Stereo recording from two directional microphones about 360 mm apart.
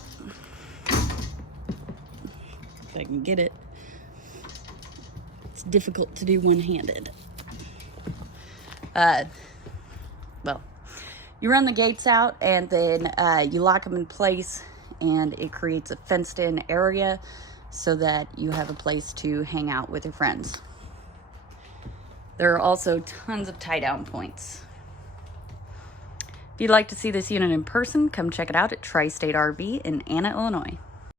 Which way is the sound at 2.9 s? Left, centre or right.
Centre.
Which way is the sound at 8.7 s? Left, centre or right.
Centre.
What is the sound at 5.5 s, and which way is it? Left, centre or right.
Speech, right.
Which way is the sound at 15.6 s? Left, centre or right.
Centre.